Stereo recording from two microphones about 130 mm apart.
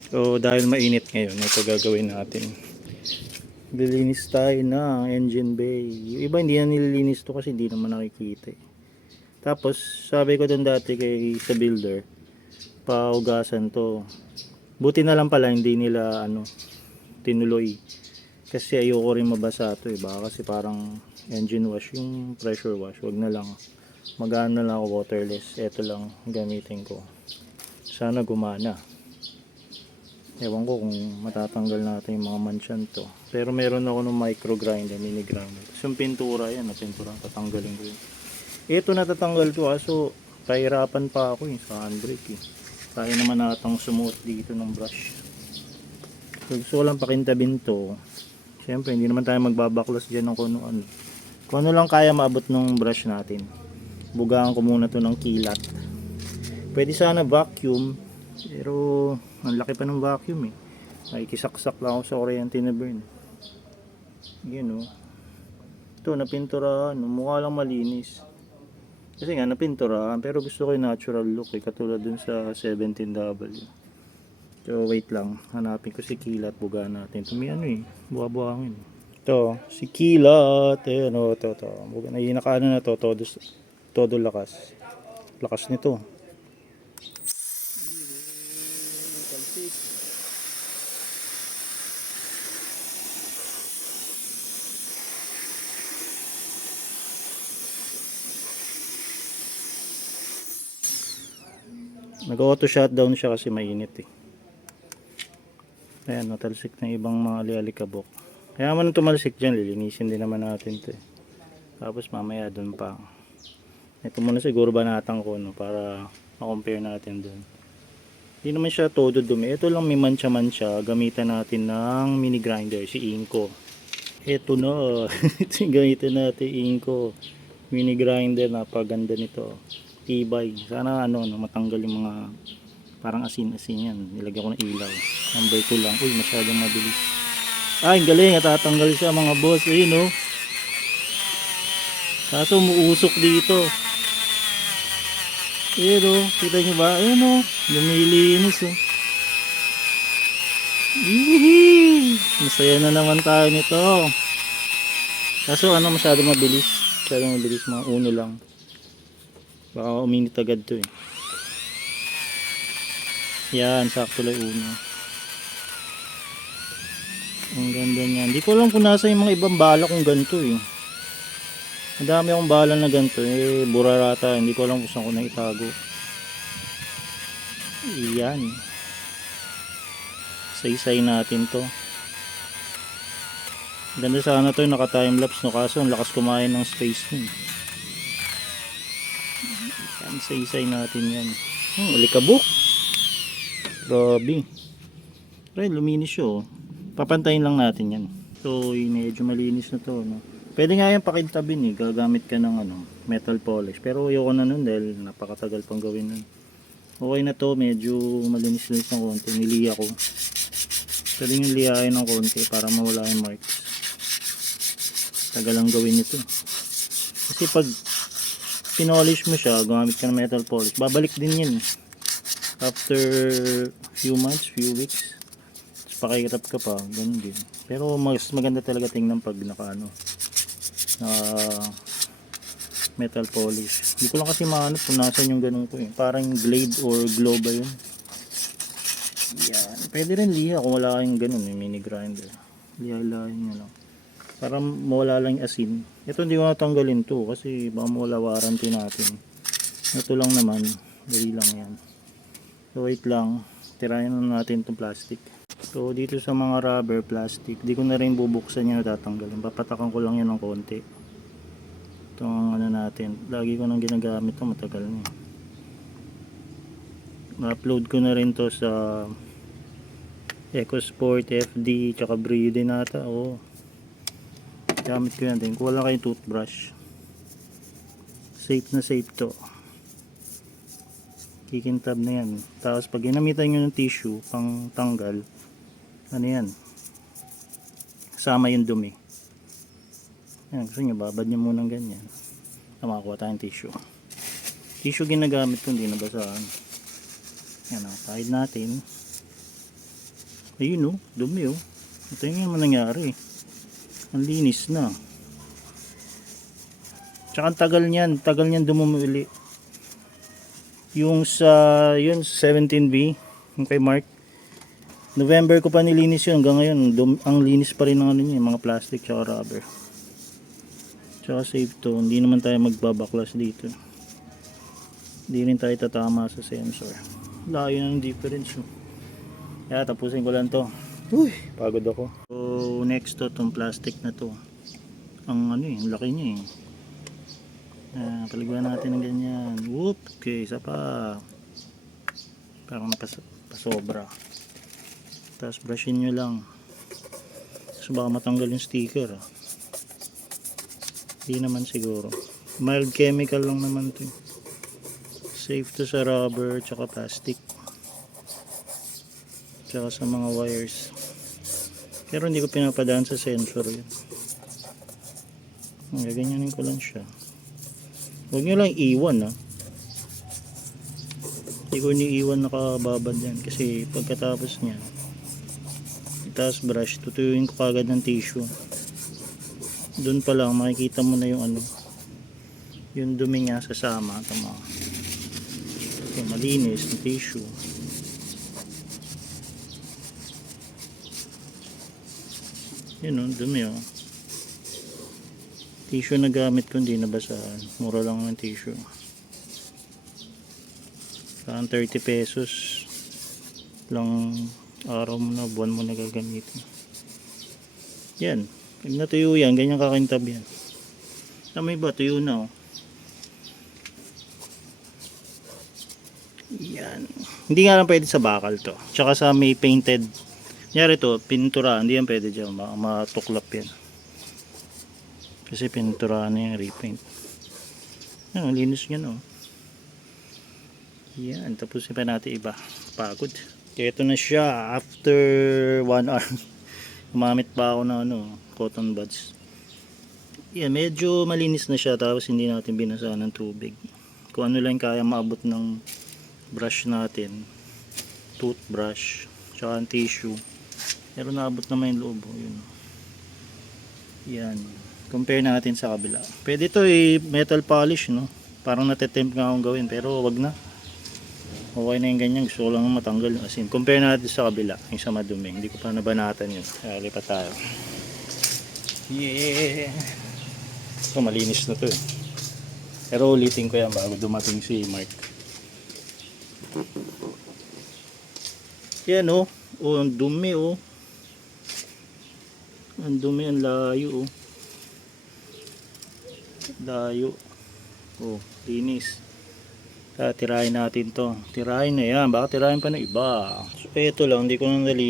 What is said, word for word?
So dahil mainit ngayon, ito gagawin natin. Lilinis tayo ng engine bay. Yung iba hindi na nililinis to kasi hindi naman nakikita. Tapos sabi ko doon dati kay sa builder, paugasan to. Buti na lang pala hindi nila ano tinuloy. Kasi ayoko rin mabasa to eh. Baka kasi parang engine wash, yung pressure wash, wag na lang. Magaan na lang ako waterless. Ito lang gamitin ko. Sana gumana. Ewan ko kung matatanggal natin yung mga mansyan to. Pero meron ako ng micro grinder, mini grinder. So yung pintura yan, na pintura tatanggalin ko yun. Ito natatanggal ko aso kahirapan pa ako yung sa handbrake eh. Tayo naman natang sumuot dito ng brush. So gusto ko lang pakintabin to. Siyempre hindi naman tayo magbabaklas dyan ng kung ano. Kung ano lang kaya maabot ng brush natin. Bugaan ko muna to ng kilat. Pwede sana vacuum. Pero ang laki pa ng vacuum eh. Nakikisaksak lang ako sa kuryente na burn. Yan o. Ito napinturahan. Mukha lang malinis. Kasi nga napinturahan. Pero gusto ko yung natural look eh. Katulad dun sa seventeen W. So wait lang. Hanapin ko si Kilat. Bugaan natin. Ito may ano eh. Buha-buhangin. Ito. Si Kilat. Ayan o. Ito. Ito. Nakaano na to. Todo, todo lakas. Lakas nito. Nag-auto shutdown siya kasi mainit eh. Ayan, natalsik ng ibang mga ali-alikabok. Kaya man tumalsik dyan, lilinisin din naman natin ito eh. Tapos mamaya dun pa. Ito muna siguro banatan ko no, para ma-compare natin dun. Hindi naman siya todo dumi. Ito lang may mancha-mancha. Gamitan natin ng mini grinder, si Inco. Ito na. Gamitan natin Inco. Mini grinder, napaganda nito. Tibay. Sana ano, no, matanggal yung mga parang asin-asin yan. Nilagyan ko ng ilaw. Number two lang. Uy, masyadong mabilis. Ay, galing. Tatanggal siya mga boss. Ayun no. Kaso umuusok dito. Ayun no. Kita nyo ba? Ayun no. Lumilinis oh. Yee! Masaya na naman tayo nito. Kaso ano, masyadong mabilis. Masyadong mabilis. Mga uno lang. Baka uminit agad to eh. Yan, sakto lang uno. Ang ganda niyan. Hindi ko alam kung nasa yung mga ibang bala kung ganito eh. Ang dami akong bala na ganito eh. Burarata. Hindi ko alam kung saan ko na itago. Yan. Saysay natin to. Ganda sana to yung naka timelapse no. Kaso ang lakas kumain ng space nyo. Isa-isay natin yan. Hmm, alikabok. Grabe. Right, luminis siya oh. Papantayin lang natin yan. So, medyo malinis na to no? Pwede nga yan pakintabin eh. Gagamit ka ng ano, metal polish. Pero ayoko na nun dahil napakatagal pang gawin nun. Okay na to. Medyo malinis-linis ng konti. Niliya ko. Pwede yung liyain ng konti para mawala yung marks. Tagal lang gawin ito. Kasi pag pinolosh mo siya, gumamit ka ng metal polish, babalik din yan after few months, few weeks. Tapos pakikitap ka pa, ganun din. Pero mas maganda talaga tingnan pag naka ano, uh, metal polish. Hindi ko lang kasi maano kung nasan yung ganun ko eh. Parang glade or glow ba yun. Yan. Pwede rin liha kung wala kayong ganun eh, mini grinder. Liha-lihahin nyo lang para mawala lang yung asin. Ito hindi ko natanggalin to kasi baka mawala warranty natin. Ito lang naman, dali lang yan. So wait lang, tirayan na natin itong plastic. So dito sa mga rubber plastic, di ko na rin bubuksan yan, tatanggalin. Papatakan ko lang yan ng konti. Itong ano natin, lagi ko nang ginagamit ito, matagal na. Ma-upload ko na rin to sa EcoSport, F D, tsaka Brio din nata. Oh. Gamit ko yan din. Kung wala kayong toothbrush, safe na safe to. Kikintab na yan. Tapos pag ginamitan nyo ng tissue pang tanggal, ano yan, kasama yung dumi. Yan, gusto nyo, babad nyo munang ganyan. Makakuha tayong tissue. Tissue ginagamit ko, hindi nabasaan. Yan, kahit natin. Ayun o, dumi o. Ito yung naman nangyari. Ang linis na. Tsaka tagal niyan, tagal niyan dumumuli. Yung sa, yun, seventeen B, yung kay Mark, November ko pa nilinis yun, hanggang ngayon, dum, ang linis pa rin ng ano niya, mga plastic tsaka rubber. Tsaka safe to, hindi naman tayo magbabaklas dito. Hindi rin tayo tatama sa sensor. Layo ng difference. No? Kaya tapusin ko lang to. Uy, pagod ako. So next to itong plastic na to. Ang ano eh, ang laki niya eh. Ah, paliguan natin ng ganyan. Whoop, okay, isa pa. Parang napasobra. Tapos brushin nyo lang. So baka matanggal yung sticker. Ah. Hindi naman siguro. Mild chemical lang naman to. Safe to sa rubber tsaka plastic. Tsaka sa mga wires. Pero hindi ko pinapadaan sa sensor yun. Gaganyanin ko lang siya. Huwag nyo lang iwan ha. Hindi ko iniiwan nakababad yan. Kasi pagkatapos nyan, itaas brush, tutuyuin ko kagad ng tissue. Doon pa lang makikita mo na yung ano, yung dumi niya sasama. Tama. So, malinis ng tissue. Yun o, dumi o. Tissue na gamit ko, hindi nabasaan. Mura lang ng tissue. Saan thirty pesos lang araw mo na, buwan mo na gagamitin. Yan. Pag natuyo yan, ganyan kakintab yan. Tama ba? Tuyo na o. Yan. Hindi nga lang pwede sa bakal to. Tsaka sa may painted. Nyari to, pintura. Hindi yan pwede dyan. Matuklap yan. Kasi pintura na yung repaint. Yan, ang linis nyo no. Yan, tapos pa natin iba. Pagod. Kaya ito na siya. After one hour. Gumamit pa ako na ano, cotton buds. Yan, medyo malinis na siya. Tapos hindi natin binasaan ng tubig. Kung ano lang kaya maabot ng brush natin. Toothbrush. Tsaka ang tissue. Pero naabot naman yung loob. Yun. Yan. Compare natin sa kabila. Pwede ito eh, metal polish, no? Parang natitempt nga akong gawin, pero wag na. Okay na yung ganyan. Gusto ko lang matanggal yung asin. Compare natin sa kabila, yung sa madumi. Hindi ko pa nabanatan yun. Kaya lipat tayo. Yeah! So, malinis na to eh. Pero ulitin ko yan bago dumating si Mark. Yan oh. Oh, ang dumi oh. Ang dumi, ang layo oh. Layo. Oh, linis. Kaya tirahin natin to. Tirahin na yan. Baka tirahin pa ng iba. So, ito lang. Hindi ko nang nalinis.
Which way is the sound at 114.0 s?
20° left (ahead or behind).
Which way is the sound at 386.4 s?
5° left (ahead or behind).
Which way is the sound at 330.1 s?
20° left (ahead or behind).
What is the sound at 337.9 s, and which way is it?
Speech, 5° left (ahead or behind).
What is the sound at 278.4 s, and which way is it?
Speech, 20° left (ahead or behind).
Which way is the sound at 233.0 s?
15° left (ahead or behind).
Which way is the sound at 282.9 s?
25° left (ahead or behind).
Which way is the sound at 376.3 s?
Centre (ahead or behind).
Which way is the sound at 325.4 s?
5° left (ahead or behind).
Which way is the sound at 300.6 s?
20° left (ahead or behind).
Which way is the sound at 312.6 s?
20° left (ahead or behind).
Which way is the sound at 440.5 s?
10° left (ahead or behind).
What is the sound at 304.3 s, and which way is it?
Speech, 10° left (ahead or behind).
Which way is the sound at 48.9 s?
15° left (ahead or behind).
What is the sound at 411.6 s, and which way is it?
Speech, centre (ahead or behind).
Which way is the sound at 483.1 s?
Centre (ahead or behind).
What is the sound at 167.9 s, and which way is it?
Speech, centre (ahead or behind).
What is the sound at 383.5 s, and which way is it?
Speech, 10° left (ahead or behind).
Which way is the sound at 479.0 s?
10° left (ahead or behind).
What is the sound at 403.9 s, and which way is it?
Sanding, 5° left (ahead or behind).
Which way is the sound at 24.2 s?
25° left (ahead or behind).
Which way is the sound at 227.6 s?
20° left (ahead or behind).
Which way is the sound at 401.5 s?
Centre (ahead or behind).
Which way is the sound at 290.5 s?
20° left (ahead or behind).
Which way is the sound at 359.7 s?
5° left (ahead or behind).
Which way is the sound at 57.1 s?
25° left (ahead or behind).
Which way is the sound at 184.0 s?
5° right (ahead or behind).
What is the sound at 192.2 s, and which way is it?
Speech, 15° right (ahead or behind).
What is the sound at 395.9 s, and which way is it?
Speech, 5° left (ahead or behind).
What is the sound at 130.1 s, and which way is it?
Speech, 5° right (ahead or behind).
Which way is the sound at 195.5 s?
Centre (ahead or behind).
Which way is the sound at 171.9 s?
Centre (ahead or behind).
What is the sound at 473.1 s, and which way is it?
Speech, 10° left (ahead or behind).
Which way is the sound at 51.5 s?
30° left (ahead or behind).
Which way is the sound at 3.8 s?
20° left (ahead or behind).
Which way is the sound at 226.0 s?
15° left (ahead or behind).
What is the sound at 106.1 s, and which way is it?
Speech, 15° left (ahead or behind).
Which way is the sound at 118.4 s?
5° left (ahead or behind).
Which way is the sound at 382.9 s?
25° left (ahead or behind).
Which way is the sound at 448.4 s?
15° left (ahead or behind).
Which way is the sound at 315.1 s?
20° left (ahead or behind).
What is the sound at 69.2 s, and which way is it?
Speech, 10° left (ahead or behind).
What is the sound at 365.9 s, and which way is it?
Speech, 5° left (ahead or behind).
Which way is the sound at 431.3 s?
5° left (ahead or behind).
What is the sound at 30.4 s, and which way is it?
Speech, 20° left (ahead or behind).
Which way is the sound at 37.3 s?
20° left (ahead or behind).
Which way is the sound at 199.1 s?
20° left (ahead or behind).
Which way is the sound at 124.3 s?
15° right (ahead or behind).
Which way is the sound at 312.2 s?
35° left (ahead or behind).